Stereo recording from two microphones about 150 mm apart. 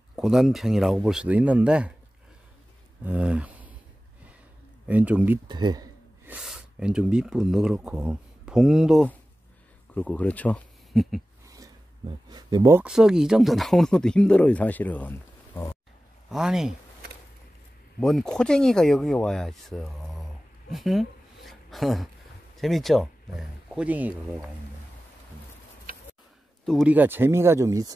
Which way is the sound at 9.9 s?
10° left (ahead or behind).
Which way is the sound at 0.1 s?
5° right (ahead or behind).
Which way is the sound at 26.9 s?
15° right (ahead or behind).